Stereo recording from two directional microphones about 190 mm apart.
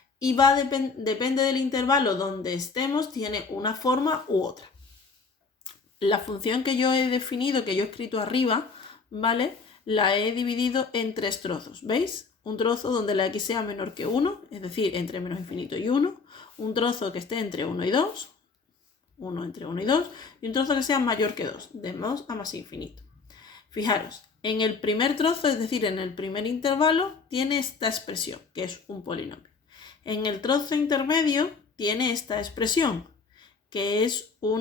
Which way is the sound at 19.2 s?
20° left (ahead or behind).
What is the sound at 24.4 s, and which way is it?
Speech, 25° left (ahead or behind).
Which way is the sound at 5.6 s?
25° left (ahead or behind).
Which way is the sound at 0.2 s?
20° left (ahead or behind).